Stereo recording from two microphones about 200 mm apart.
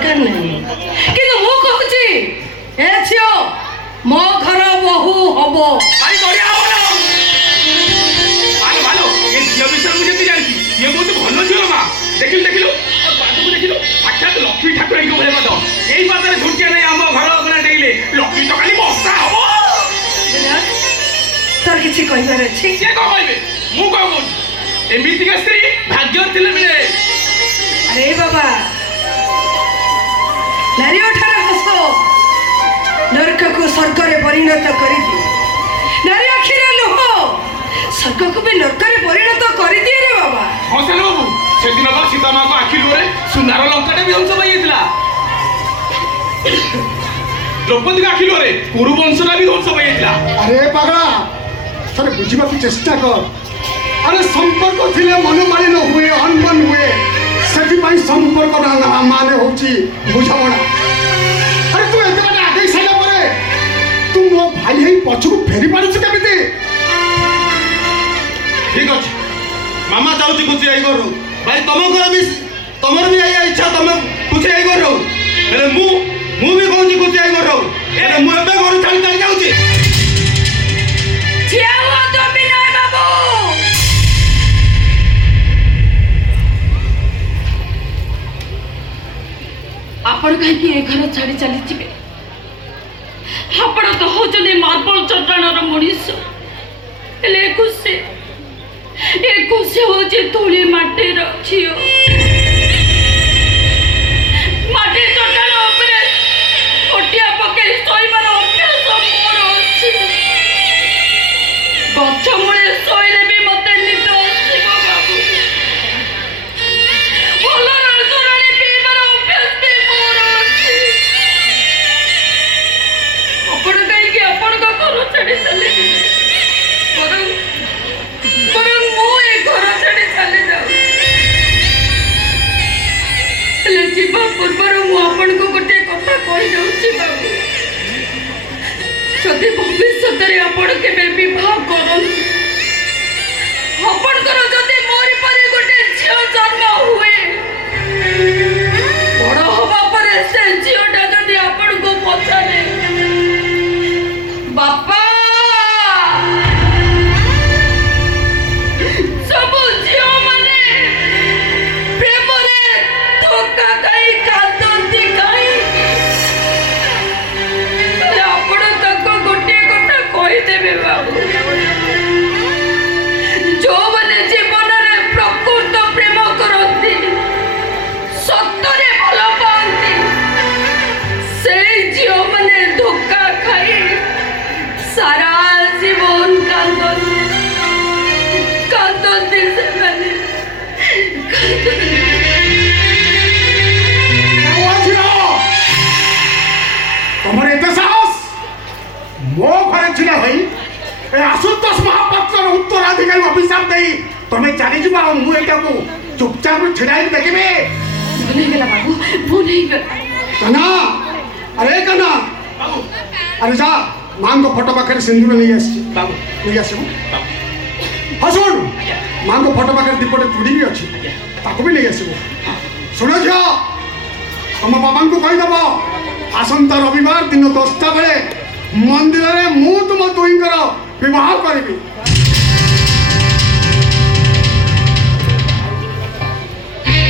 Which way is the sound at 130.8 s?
55° right (ahead or behind).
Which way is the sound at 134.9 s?
50° right (ahead or behind).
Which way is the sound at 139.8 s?
55° right (ahead or behind).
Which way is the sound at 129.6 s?
55° right (ahead or behind).